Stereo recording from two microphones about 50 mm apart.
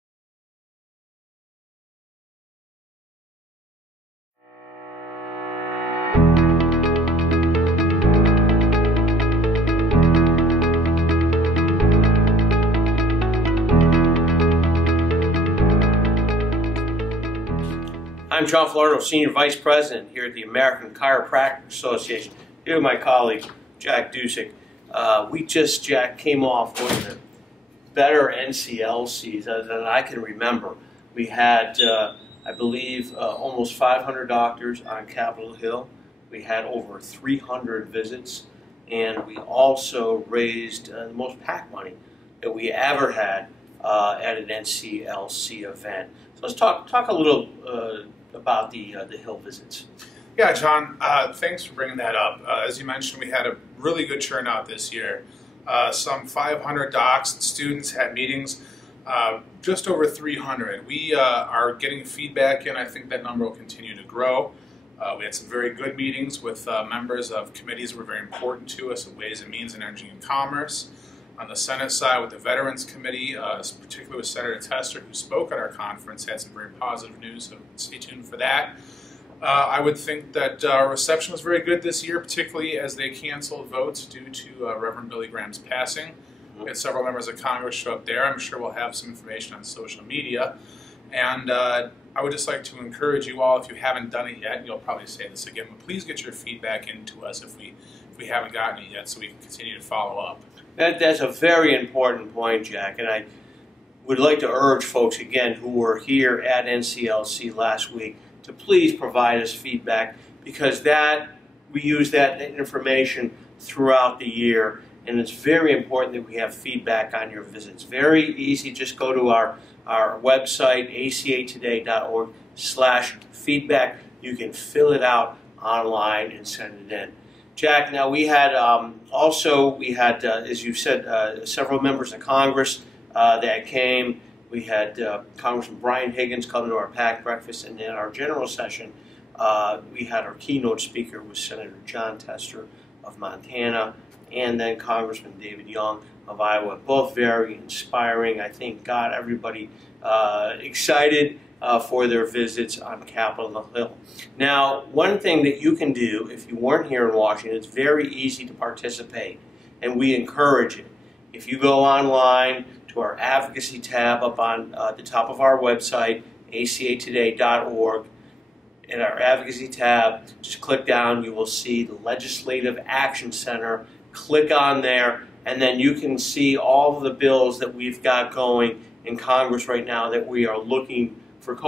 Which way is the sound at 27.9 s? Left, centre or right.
Centre.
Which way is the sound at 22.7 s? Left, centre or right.
Centre.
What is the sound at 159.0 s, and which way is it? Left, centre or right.
Speech, centre.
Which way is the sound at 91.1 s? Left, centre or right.
Centre.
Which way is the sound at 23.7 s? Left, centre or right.
Centre.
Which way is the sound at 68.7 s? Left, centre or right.
Centre.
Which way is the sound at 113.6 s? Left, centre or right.
Centre.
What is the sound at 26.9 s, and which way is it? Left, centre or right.
Speech, centre.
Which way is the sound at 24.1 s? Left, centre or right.
Centre.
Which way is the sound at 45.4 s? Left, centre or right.
Centre.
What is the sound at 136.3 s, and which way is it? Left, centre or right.
Speech, centre.